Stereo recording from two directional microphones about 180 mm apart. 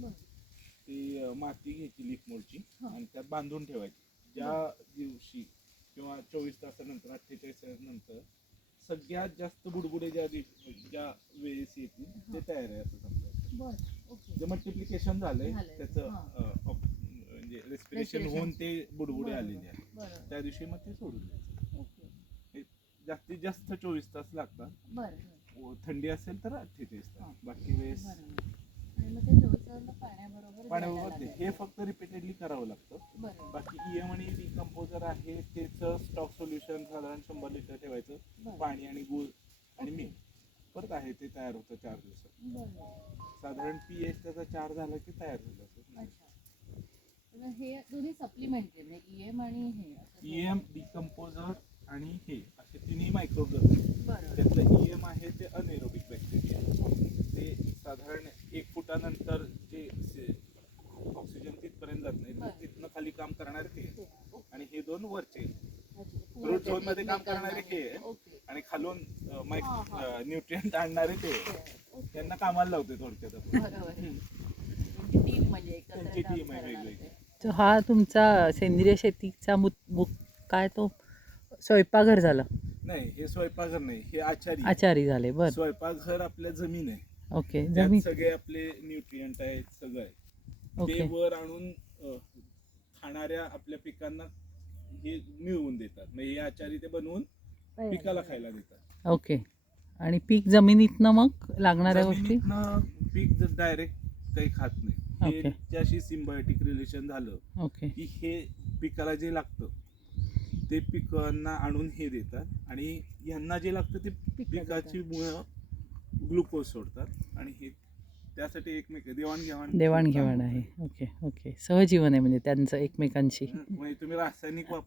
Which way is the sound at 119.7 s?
5° left (ahead or behind).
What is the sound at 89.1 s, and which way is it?
Speech, 35° left (ahead or behind).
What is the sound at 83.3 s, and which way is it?
A man's voice, 25° left (ahead or behind).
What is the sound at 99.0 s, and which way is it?
Speech, 5° left (ahead or behind).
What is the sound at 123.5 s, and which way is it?
Speech, 20° left (ahead or behind).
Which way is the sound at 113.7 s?
20° left (ahead or behind).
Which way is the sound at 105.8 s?
20° left (ahead or behind).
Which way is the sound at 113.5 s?
5° left (ahead or behind).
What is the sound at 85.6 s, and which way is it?
A man's voice, 20° left (ahead or behind).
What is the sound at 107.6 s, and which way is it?
Speech, 5° left (ahead or behind).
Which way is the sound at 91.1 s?
35° left (ahead or behind).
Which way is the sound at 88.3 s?
70° left (ahead or behind).